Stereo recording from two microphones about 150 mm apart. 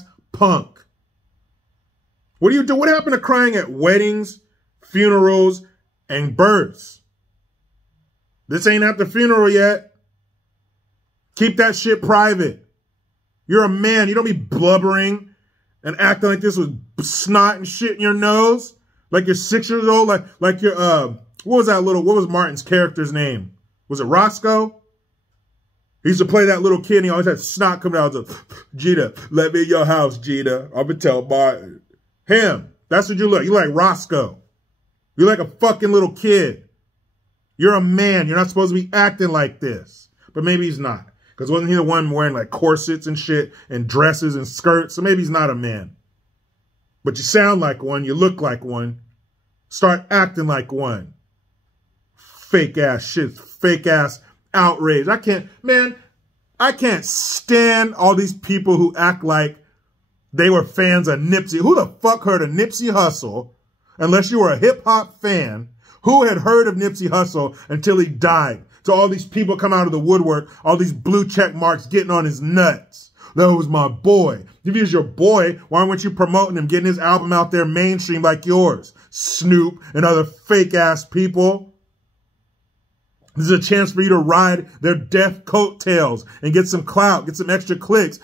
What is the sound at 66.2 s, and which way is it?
Speech, 20° right (ahead or behind).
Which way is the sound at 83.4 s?
20° right (ahead or behind).